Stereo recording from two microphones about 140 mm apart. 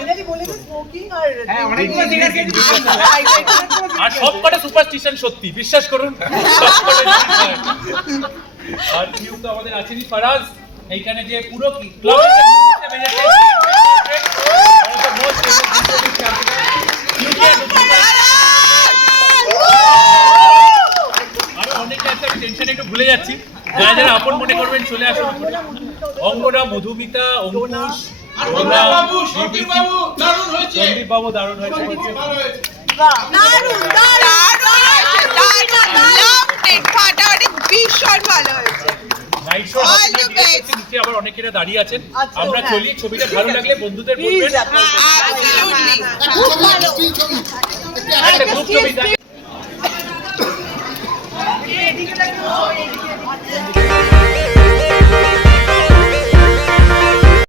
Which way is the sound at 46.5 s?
85° right.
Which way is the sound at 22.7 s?
15° right (ahead or behind).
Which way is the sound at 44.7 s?
45° left (ahead or behind).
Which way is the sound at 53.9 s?
Centre (ahead or behind).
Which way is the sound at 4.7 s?
20° right (ahead or behind).